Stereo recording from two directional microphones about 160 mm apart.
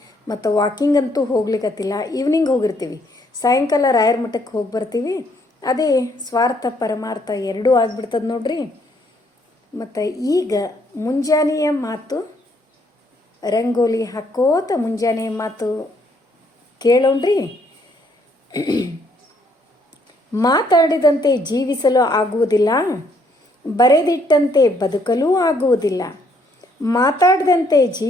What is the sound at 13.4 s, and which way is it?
A woman's voice, 25° left (ahead or behind).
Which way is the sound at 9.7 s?
20° left (ahead or behind).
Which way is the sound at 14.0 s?
25° left (ahead or behind).